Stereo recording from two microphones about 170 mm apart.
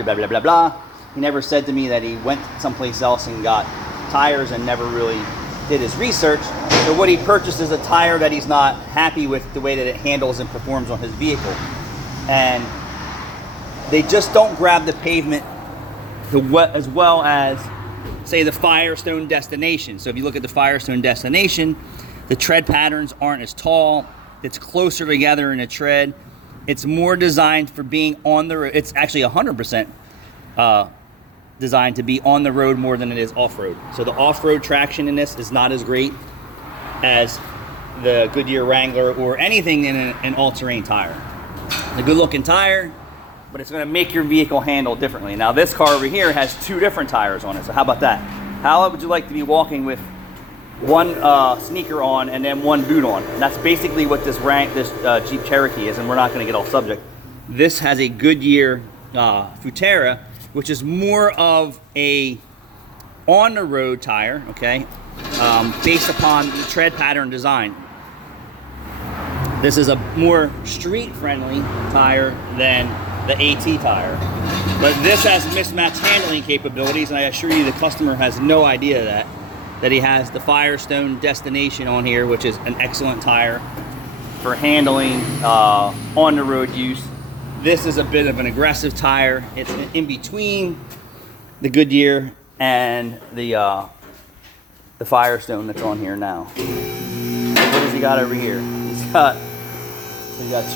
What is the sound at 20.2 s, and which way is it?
Speech, 70° right (ahead or behind).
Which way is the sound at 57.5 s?
90° right.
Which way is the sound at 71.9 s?
70° right (ahead or behind).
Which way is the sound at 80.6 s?
80° right.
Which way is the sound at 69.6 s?
90° right.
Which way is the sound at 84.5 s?
5° right (ahead or behind).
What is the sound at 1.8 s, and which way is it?
Speech, 10° right (ahead or behind).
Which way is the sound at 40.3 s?
65° right (ahead or behind).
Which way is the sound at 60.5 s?
90° right.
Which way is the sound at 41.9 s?
85° right.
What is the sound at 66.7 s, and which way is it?
Speech, 75° right (ahead or behind).